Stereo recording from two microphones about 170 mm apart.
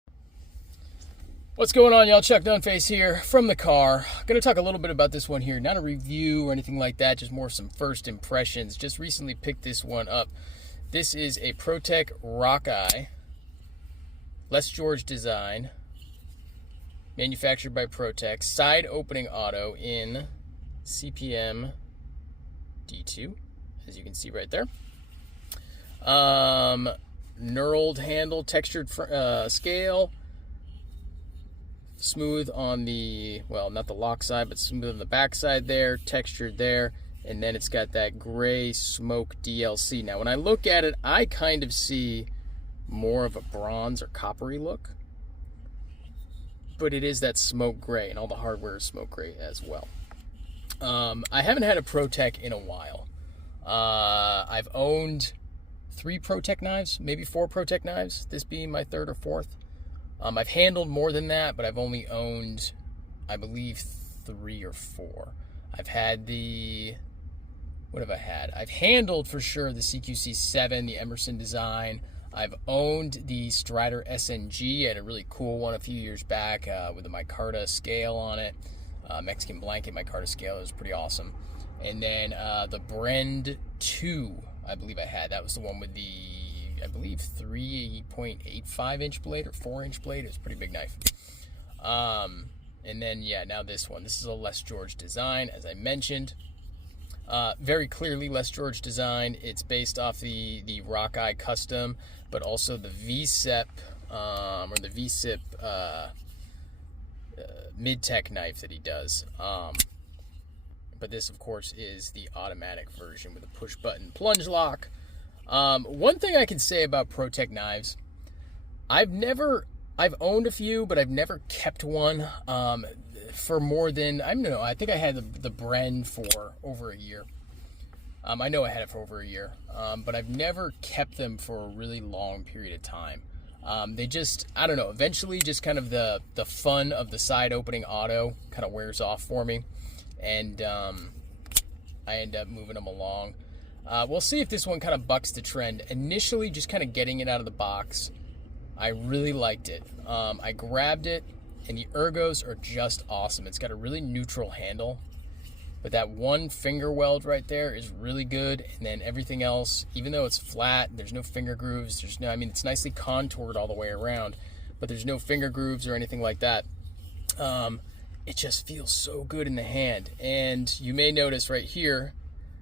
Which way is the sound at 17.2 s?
30° left (ahead or behind).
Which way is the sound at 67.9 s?
30° left (ahead or behind).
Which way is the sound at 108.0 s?
30° left (ahead or behind).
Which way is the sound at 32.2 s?
30° left (ahead or behind).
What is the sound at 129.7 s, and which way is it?
Speech, 20° left (ahead or behind).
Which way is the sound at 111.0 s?
30° left (ahead or behind).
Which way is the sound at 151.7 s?
25° left (ahead or behind).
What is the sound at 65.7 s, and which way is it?
Speech, 30° left (ahead or behind).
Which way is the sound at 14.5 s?
30° left (ahead or behind).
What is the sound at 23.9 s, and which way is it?
Speech, 30° left (ahead or behind).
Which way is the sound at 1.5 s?
30° left (ahead or behind).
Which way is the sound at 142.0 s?
25° left (ahead or behind).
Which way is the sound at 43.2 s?
25° left (ahead or behind).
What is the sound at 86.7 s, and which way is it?
Speech, 30° left (ahead or behind).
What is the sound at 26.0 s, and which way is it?
Speech, 25° left (ahead or behind).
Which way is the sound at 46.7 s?
30° left (ahead or behind).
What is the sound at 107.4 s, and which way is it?
Speech, 25° left (ahead or behind).